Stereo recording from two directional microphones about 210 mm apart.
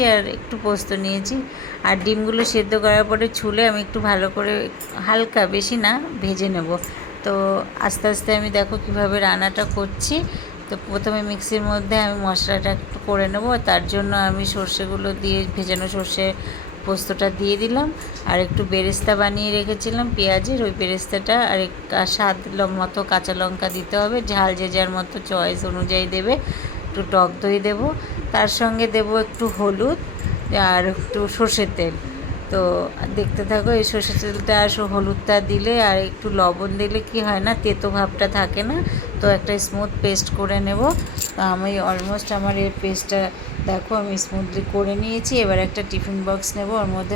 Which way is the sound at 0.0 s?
15° left (ahead or behind).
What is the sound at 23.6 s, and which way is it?
Speech, 15° left (ahead or behind).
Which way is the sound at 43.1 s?
25° left (ahead or behind).